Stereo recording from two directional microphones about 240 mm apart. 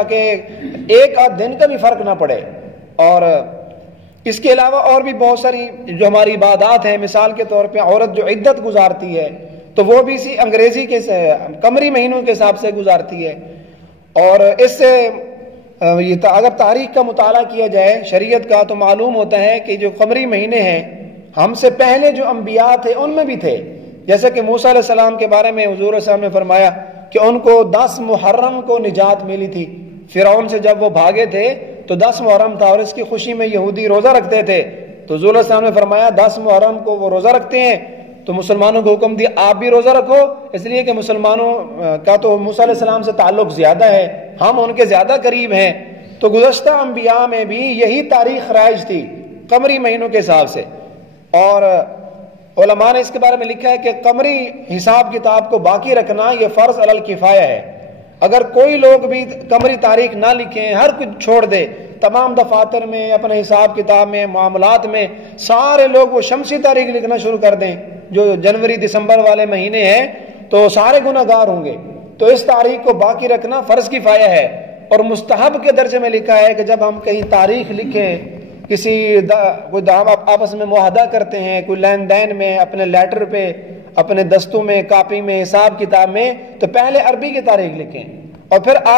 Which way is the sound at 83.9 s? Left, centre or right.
Right.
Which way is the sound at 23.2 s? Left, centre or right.
Right.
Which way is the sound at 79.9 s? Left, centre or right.
Right.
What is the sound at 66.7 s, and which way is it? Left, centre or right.
A man's voice, right.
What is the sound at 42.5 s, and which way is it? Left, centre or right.
A man's voice, right.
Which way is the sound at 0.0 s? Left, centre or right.
Right.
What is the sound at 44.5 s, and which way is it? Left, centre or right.
A man's voice, right.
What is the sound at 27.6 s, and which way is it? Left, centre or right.
A man's voice, right.